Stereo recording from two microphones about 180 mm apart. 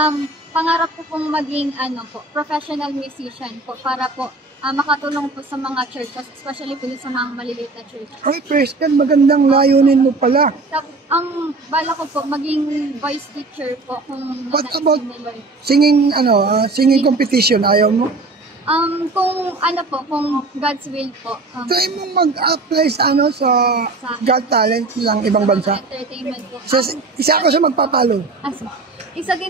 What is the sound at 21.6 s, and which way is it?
Speech, 60° right (ahead or behind).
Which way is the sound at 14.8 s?
65° right (ahead or behind).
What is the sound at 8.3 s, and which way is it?
Speech, 60° right (ahead or behind).